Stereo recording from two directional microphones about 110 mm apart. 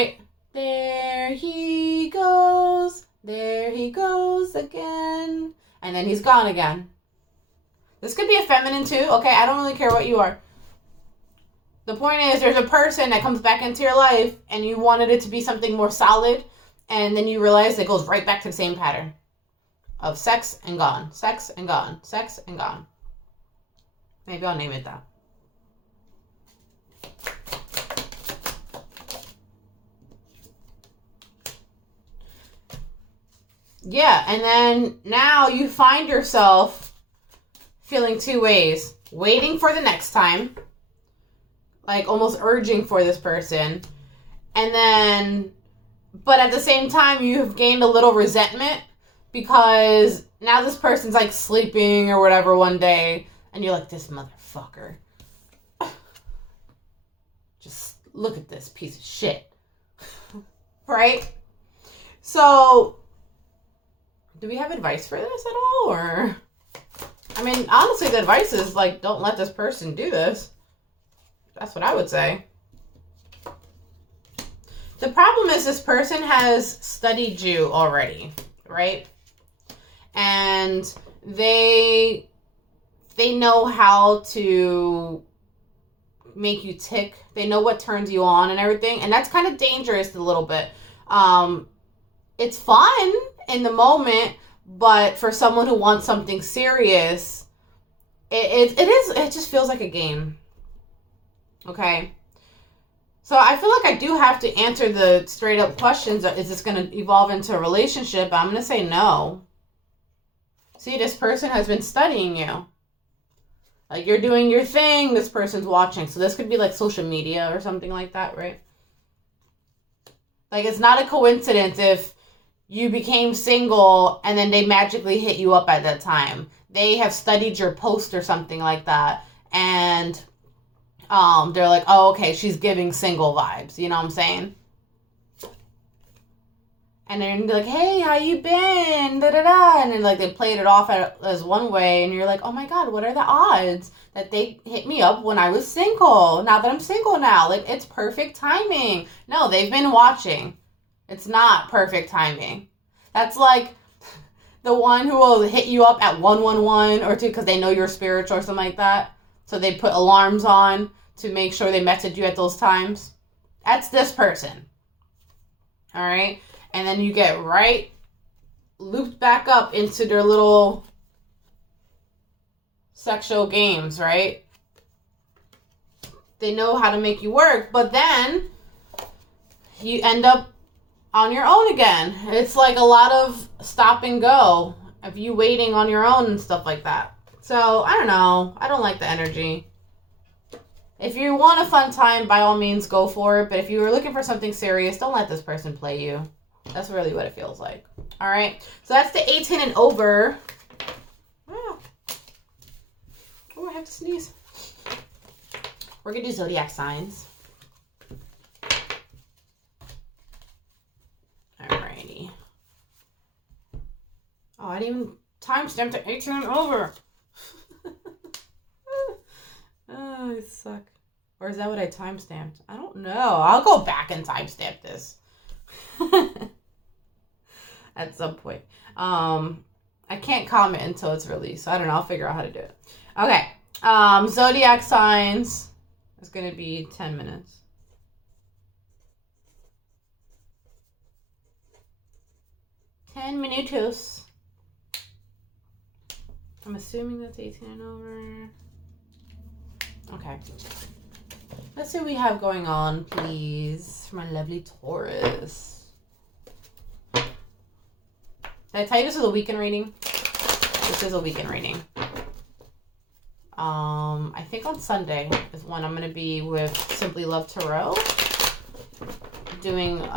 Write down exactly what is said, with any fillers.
There he goes. There he goes again. And then he's gone again. This could be a feminine too. Okay, I don't really care what you are. The point is, there's a person that comes back into your life and you wanted it to be something more solid, and then you realize it goes right back to the same pattern of sex and gone, sex and gone, sex and gone. Maybe I'll name it that. Yeah, and then now you find yourself feeling two ways. Waiting for the next time. Like almost urging for this person. And then, but at the same time, you've gained a little resentment because now this person's like sleeping or whatever one day. And you're like, this motherfucker. Just look at this piece of shit. Right? So, do we have advice for this at all? Or, I mean, honestly, the advice is like, don't let this person do this. That's what I would say. The problem is this person has studied you already, right? And they they know how to make you tick. They know what turns you on and everything. And that's kind of dangerous a little bit. Um, it's fun in the moment, but for someone who wants something serious, it, it, it is, it just feels like a game. Okay. So I feel like I do have to answer the straight up questions. Is this going to evolve into a relationship? I'm going to say no. See, this person has been studying you. Like, you're doing your thing, this person's watching. So this could be like social media or something like that, right? Like, it's not a coincidence if you became single and then they magically hit you up at that time. They have studied your post or something like that. And um, they're like, oh, okay, she's giving single vibes. You know what I'm saying? And then they're like, hey, how you been? Da da da. And then like they played it off as one way, and you're like, oh my god, what are the odds that they hit me up when I was single? Now that I'm single now, like it's perfect timing. No, they've been watching. It's not perfect timing. That's like the one who will hit you up at one one one or two because they know you're spiritual or something like that. So they put alarms on to make sure they message you at those times. That's this person. All right. And then you get right looped back up into their little sexual games, right? They know how to make you work, but then you end up on your own again. It's like a lot of stop and go of you waiting on your own and stuff like that. So, I don't know. I don't like the energy. If you want a fun time, by all means, go for it. But if you were looking for something serious, don't let this person play you. That's really what it feels like. All right. So that's the eighteen and over. Oh, oh I have to sneeze. We're going to do zodiac signs. All righty. Oh, I didn't even timestamp to eighteen and over. Oh, I suck. Or is that what I timestamped? I don't know. I'll go back and timestamp this. At some point. Um, I can't comment until it's released. So I don't know. I'll figure out how to do it. Okay. Um, zodiac signs. It's going to be ten minutes. ten minutos. I'm assuming that's eighteen and over. Okay. Let's see what we have going on, please, for my lovely Taurus. Did I tell you this is a weekend reading? This is a weekend reading. Um, I think on Sunday is when I'm going to be with Simply Love Tarot doing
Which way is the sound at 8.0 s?
30° left (ahead or behind).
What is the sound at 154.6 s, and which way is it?
A child's voice, 25° left (ahead or behind).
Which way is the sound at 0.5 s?
45° left (ahead or behind).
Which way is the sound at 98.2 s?
25° left (ahead or behind).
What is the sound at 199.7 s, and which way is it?
A woman's voice, 25° left (ahead or behind).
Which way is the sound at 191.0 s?
25° left (ahead or behind).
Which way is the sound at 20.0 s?
30° left (ahead or behind).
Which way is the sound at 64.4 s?
30° left (ahead or behind).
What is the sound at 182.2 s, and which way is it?
A woman's voice, 45° left (ahead or behind).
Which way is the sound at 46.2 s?
25° left (ahead or behind).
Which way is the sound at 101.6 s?
25° left (ahead or behind).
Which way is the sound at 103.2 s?
30° left (ahead or behind).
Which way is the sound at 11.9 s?
25° left (ahead or behind).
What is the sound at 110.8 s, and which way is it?
Speech, 35° left (ahead or behind).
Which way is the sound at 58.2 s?
30° left (ahead or behind).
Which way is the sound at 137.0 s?
25° left (ahead or behind).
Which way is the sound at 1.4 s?
35° left (ahead or behind).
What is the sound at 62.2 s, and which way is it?
A woman's voice, 30° left (ahead or behind).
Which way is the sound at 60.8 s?
25° left (ahead or behind).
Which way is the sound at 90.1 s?
25° left (ahead or behind).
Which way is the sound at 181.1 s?
25° left (ahead or behind).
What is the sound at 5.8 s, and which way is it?
A woman's voice, 35° left (ahead or behind).